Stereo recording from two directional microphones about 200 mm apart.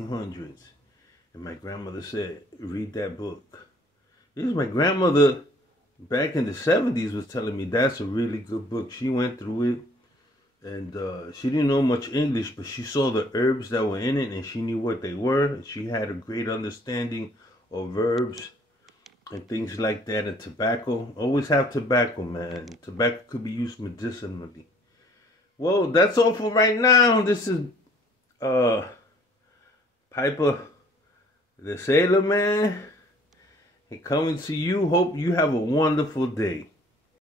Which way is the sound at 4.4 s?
15° left (ahead or behind).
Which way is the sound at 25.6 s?
15° left (ahead or behind).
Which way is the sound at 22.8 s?
20° left (ahead or behind).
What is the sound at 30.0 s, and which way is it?
Speech, 15° left (ahead or behind).